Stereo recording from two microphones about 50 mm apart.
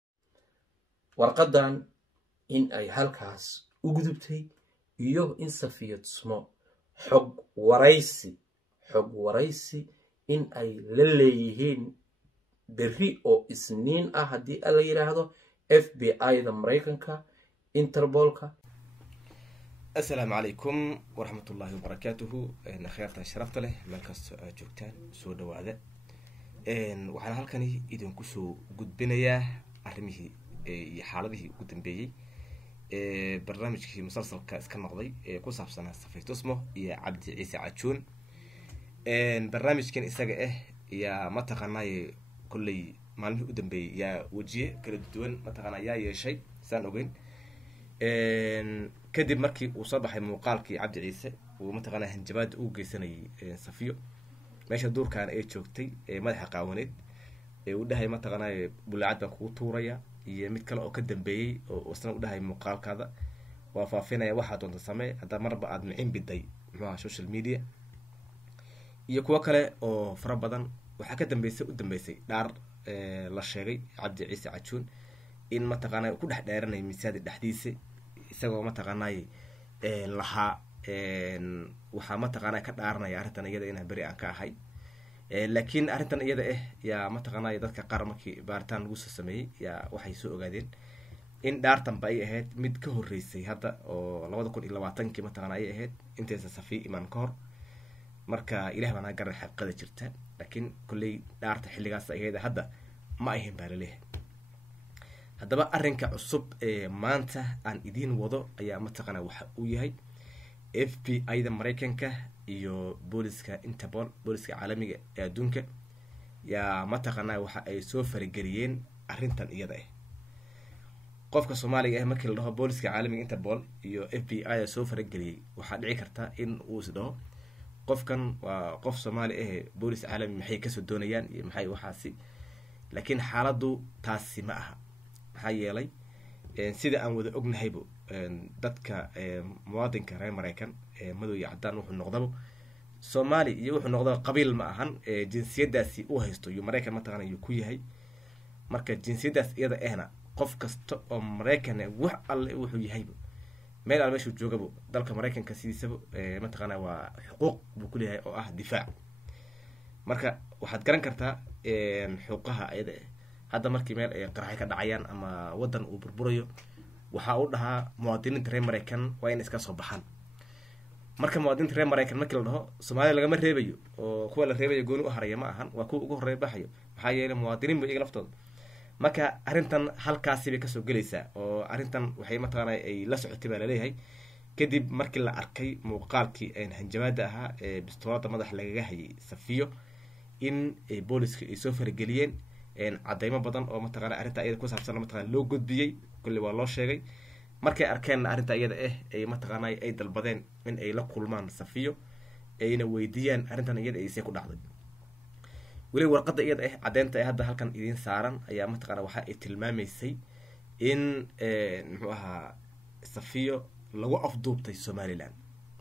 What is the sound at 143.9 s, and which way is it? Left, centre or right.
Speech, centre.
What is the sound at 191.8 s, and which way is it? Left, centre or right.
Speech, centre.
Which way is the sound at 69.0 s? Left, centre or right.
Centre.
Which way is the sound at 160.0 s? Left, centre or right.
Centre.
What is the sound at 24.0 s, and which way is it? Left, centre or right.
Speech, centre.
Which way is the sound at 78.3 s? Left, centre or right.
Left.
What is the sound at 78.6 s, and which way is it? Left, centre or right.
Speech, centre.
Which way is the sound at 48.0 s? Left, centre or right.
Centre.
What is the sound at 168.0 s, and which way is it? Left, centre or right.
Speech, centre.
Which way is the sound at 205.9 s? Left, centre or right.
Centre.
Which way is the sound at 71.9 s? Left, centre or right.
Centre.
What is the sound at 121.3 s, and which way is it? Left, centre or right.
Speech, centre.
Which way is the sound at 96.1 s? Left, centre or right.
Centre.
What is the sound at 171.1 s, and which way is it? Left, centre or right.
Speech, centre.